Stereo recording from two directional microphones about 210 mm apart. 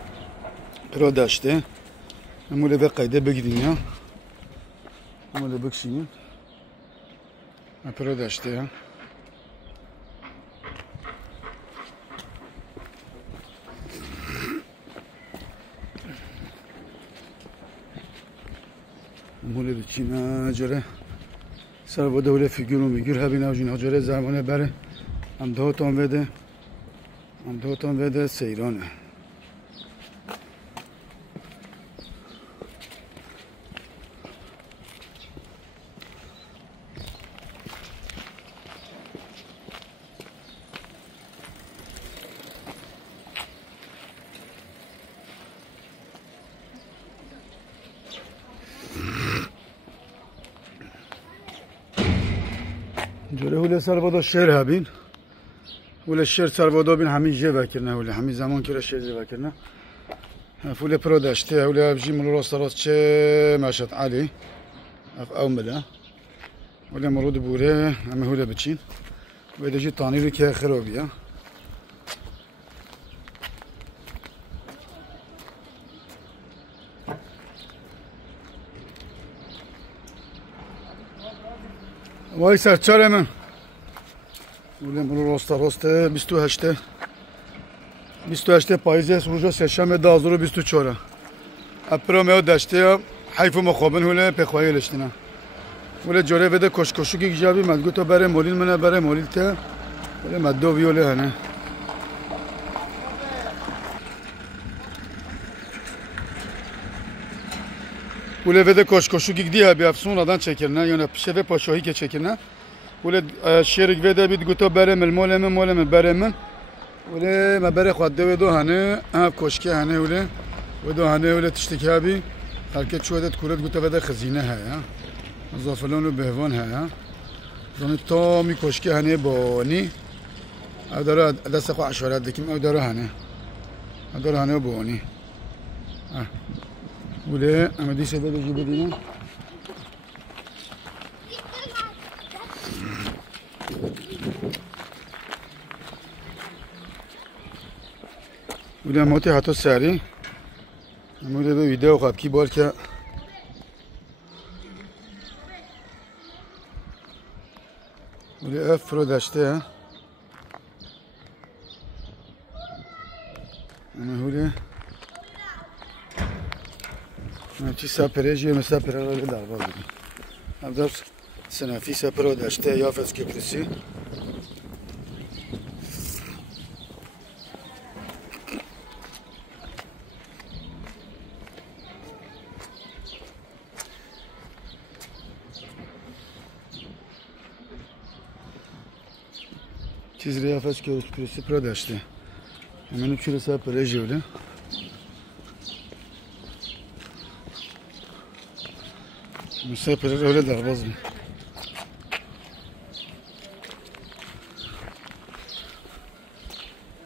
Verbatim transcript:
قرا داشته مولا ذا قاعدة بقدينا مولا بكشين قرا داشته مولا دچینا جره سر با دوله فیگور و میگیر هبین او جینا جره زمانه بره هم دو تان وده هم دو تان وده سیرانه جوره ولی سربادا شهر هبین ولی شهر سربادا بین همین جه وکرنه ولی همین زمان که شهر جه وکرنه ولی پرو داشته ولی ابجی ملو راست راست چه مشهد علی اف او ملا ولی مرود بوره همه ولی بچین و دیجی تانیری که خرابیه وای سرچاره من ولی مرو راست راسته بیست و هشته بیست و هشته پاییزه سروجا سشنبه ده هزار و بیست و چهار اپرا میاد داشته حیف و مخابن ولی پخوایی لشتنه ولی جوره وده کشکشو که جابی مدگو تا بره مولیل منه بره مولیل ته ولی مدو ویوله هنه ولی وده کشکشو که دیه بی افسون آدن چکرنه یا نه شوه پاشاهی که چکرنه ولی شیرک وده بید گوتا بره مل مال من مال من بره من ولی ما بره خود دو دو هنه اف کشکه هنه ولی و دو هنه ولی تشتکه بی حرکت شو داد کورت گوتا وده خزینه ها زافلان و بهوان ها زمین تا می کشکه هنه بانی او داره دست خو عشارت دکیم او داره هنه او داره هنه بانی ولی اما دیسه بده جی بدینه ولی اما تی حتی سری اما ولی دو ویدیو خواب کی بار که ولی اف رو داشته اما ولی چی سپریجی مثل سپریجی در باز بودیم هم درست سنفی سپرو داشته یا فز کپرسی چیز ریافت که کپرسی پرو داشته همینو چیره سپریجی ولی مسافر öyle darbaz mı?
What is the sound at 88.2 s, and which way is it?
Speech, centre (ahead or behind).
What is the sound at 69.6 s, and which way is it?
Speech, 5° right (ahead or behind).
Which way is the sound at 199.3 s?
5° left (ahead or behind).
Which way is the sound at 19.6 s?
5° left (ahead or behind).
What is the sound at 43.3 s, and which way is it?
Vehicle, 10° left (ahead or behind).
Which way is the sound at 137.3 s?
5° left (ahead or behind).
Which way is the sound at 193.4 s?
15° left (ahead or behind).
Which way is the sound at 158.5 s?
Centre (ahead or behind).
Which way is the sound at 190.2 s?
5° right (ahead or behind).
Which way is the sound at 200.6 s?
10° right (ahead or behind).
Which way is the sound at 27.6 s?
5° right (ahead or behind).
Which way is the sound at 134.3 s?
Centre (ahead or behind).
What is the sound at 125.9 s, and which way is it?
Speech, centre (ahead or behind).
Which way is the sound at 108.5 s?
Centre (ahead or behind).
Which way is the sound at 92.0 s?
Centre (ahead or behind).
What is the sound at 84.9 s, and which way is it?
Speech, 15° right (ahead or behind).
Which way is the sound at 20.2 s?
5° left (ahead or behind).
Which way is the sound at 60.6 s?
Centre (ahead or behind).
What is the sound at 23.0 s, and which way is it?
Speech, centre (ahead or behind).